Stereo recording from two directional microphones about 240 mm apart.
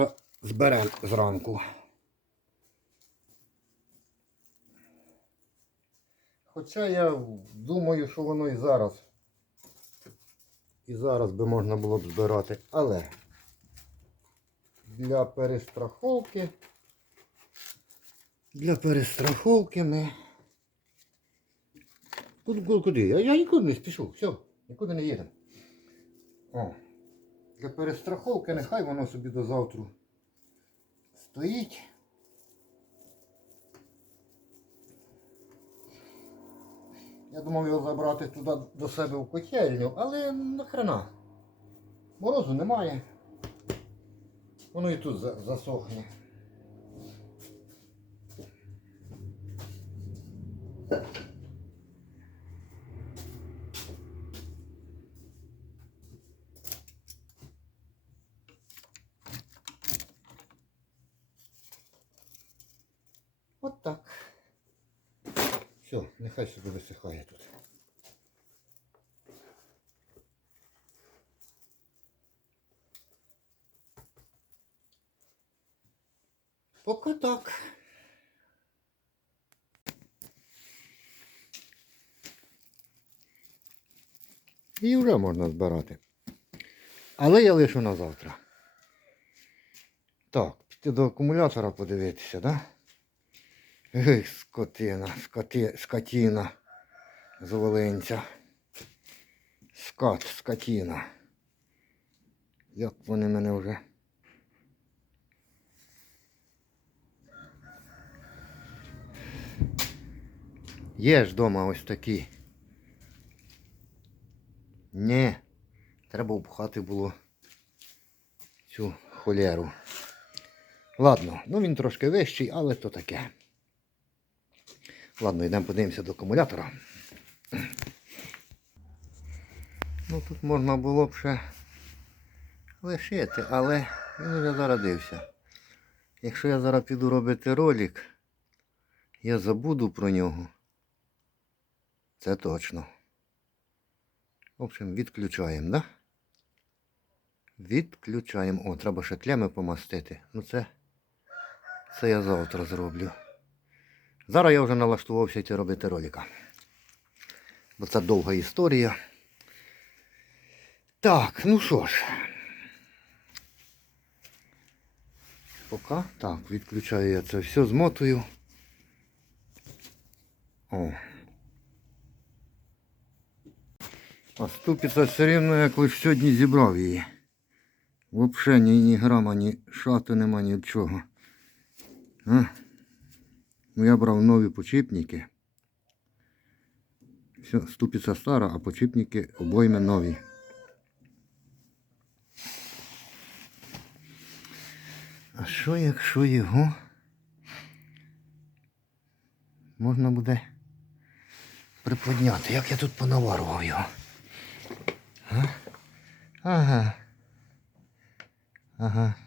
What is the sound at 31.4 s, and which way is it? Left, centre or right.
Speech, centre.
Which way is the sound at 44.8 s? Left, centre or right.
Right.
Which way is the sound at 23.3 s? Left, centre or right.
Right.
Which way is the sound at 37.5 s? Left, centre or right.
Centre.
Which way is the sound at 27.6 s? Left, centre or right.
Centre.